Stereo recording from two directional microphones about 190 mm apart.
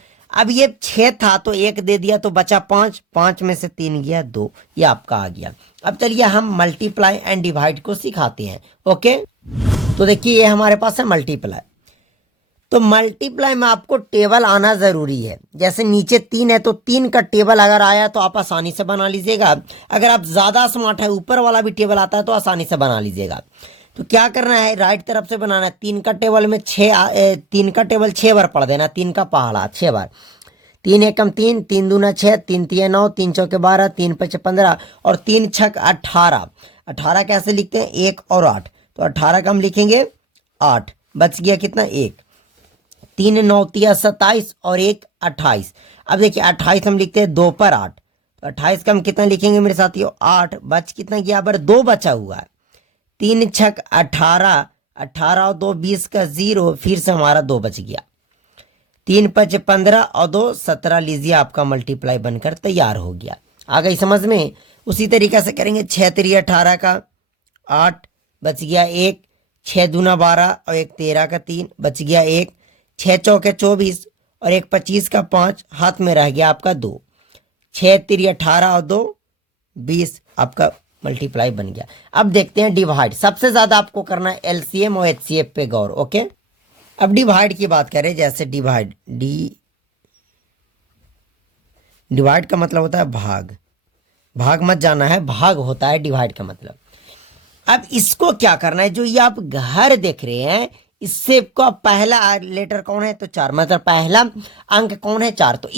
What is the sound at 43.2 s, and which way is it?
Speech, 30° right (ahead or behind).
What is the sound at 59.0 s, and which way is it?
Speech, 35° right (ahead or behind).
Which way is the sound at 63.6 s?
25° right (ahead or behind).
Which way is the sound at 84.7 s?
25° right (ahead or behind).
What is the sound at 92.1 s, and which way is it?
A man's voice, 45° right (ahead or behind).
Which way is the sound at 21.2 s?
35° right (ahead or behind).